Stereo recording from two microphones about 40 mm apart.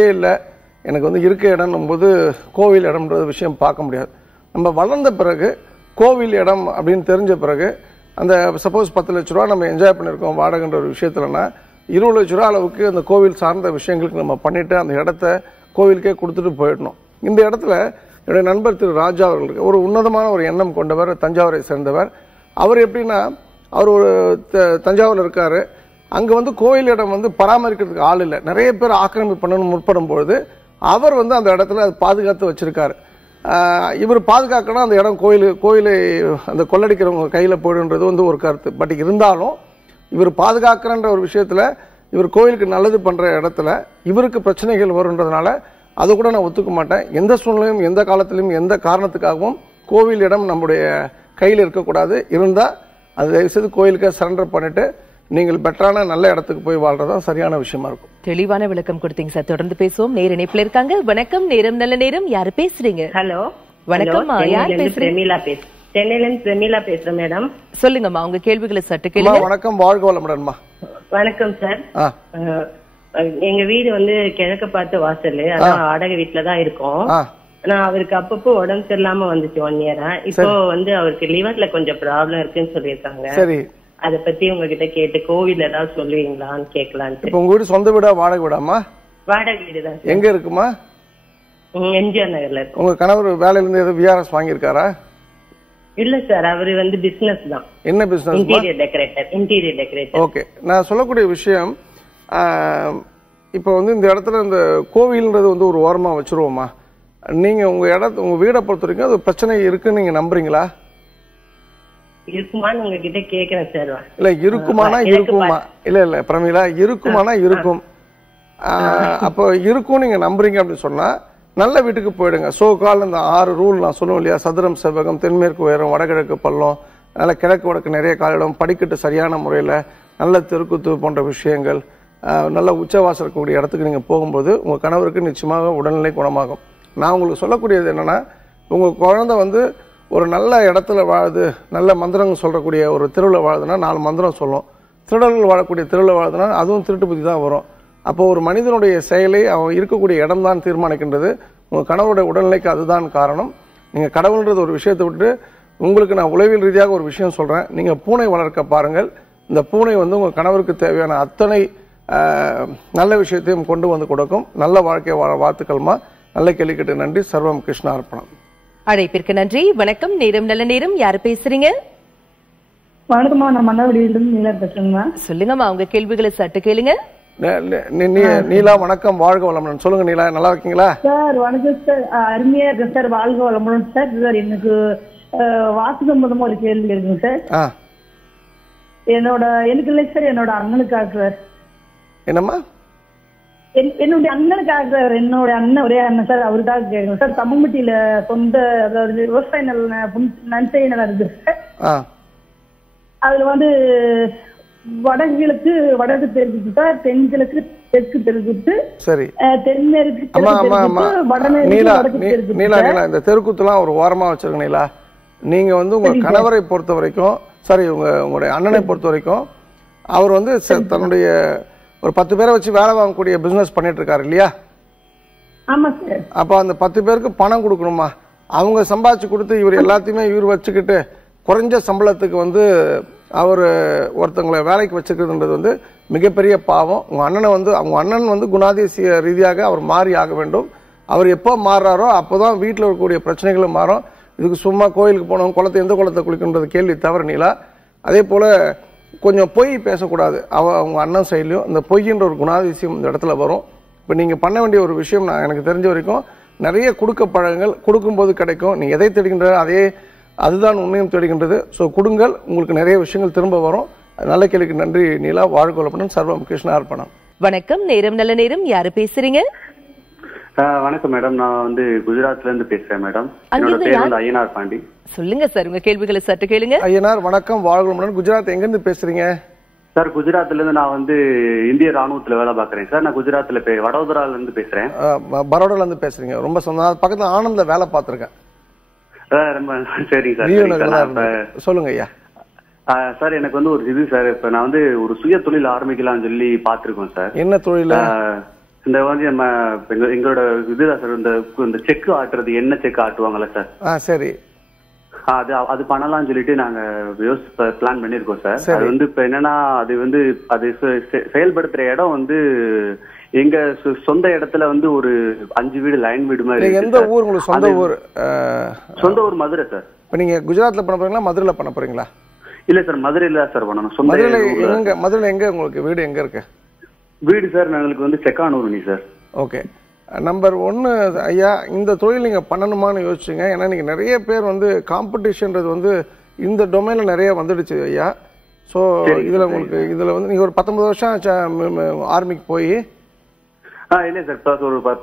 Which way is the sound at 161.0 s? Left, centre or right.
Right.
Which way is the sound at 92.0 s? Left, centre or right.
Right.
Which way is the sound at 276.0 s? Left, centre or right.
Right.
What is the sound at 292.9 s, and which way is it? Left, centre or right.
A man's voice, right.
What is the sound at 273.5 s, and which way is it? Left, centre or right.
A man's voice, right.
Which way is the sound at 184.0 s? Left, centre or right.
Right.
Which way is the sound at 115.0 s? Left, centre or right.
Right.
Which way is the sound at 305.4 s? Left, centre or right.
Right.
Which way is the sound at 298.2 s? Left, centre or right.
Right.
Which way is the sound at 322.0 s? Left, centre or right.
Right.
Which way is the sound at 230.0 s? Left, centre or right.
Right.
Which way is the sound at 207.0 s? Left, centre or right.
Right.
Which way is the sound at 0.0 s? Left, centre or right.
Right.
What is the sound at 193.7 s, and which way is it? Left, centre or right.
A woman's voice, right.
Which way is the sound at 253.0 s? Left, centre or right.
Right.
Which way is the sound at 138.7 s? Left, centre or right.
Right.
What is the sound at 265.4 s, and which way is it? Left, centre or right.
Speech, centre.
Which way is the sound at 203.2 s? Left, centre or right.
Right.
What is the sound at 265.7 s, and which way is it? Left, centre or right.
A man's voice, right.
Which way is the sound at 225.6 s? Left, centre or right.
Right.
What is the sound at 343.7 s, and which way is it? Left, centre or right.
A man's voice, centre.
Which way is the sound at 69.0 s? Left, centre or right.
Right.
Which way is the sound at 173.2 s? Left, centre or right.
Right.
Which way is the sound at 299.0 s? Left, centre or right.
Right.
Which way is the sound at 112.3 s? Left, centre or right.
Right.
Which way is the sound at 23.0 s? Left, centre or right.
Right.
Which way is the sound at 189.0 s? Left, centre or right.
Right.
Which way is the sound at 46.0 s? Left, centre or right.
Right.